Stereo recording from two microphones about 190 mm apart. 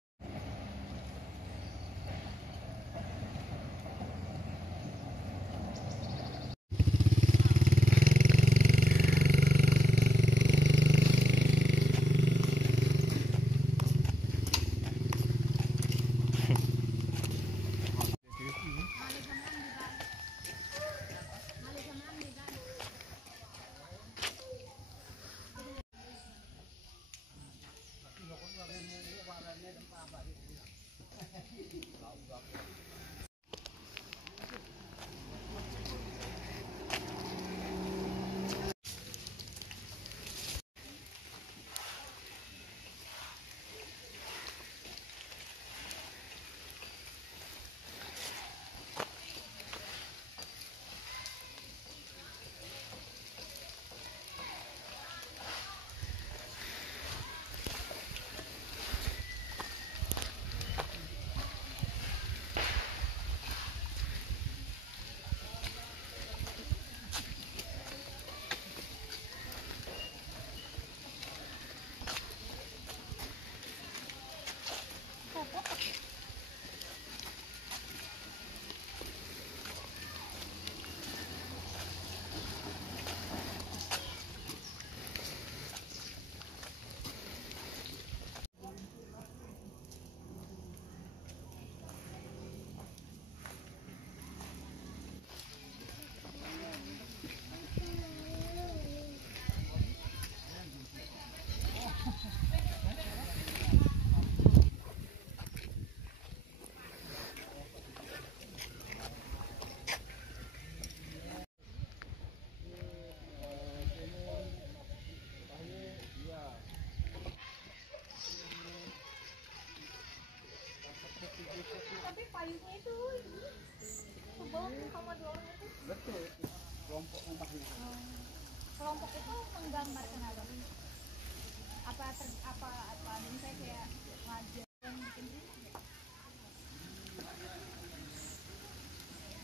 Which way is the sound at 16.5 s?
Centre (ahead or behind).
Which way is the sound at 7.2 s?
45° right (ahead or behind).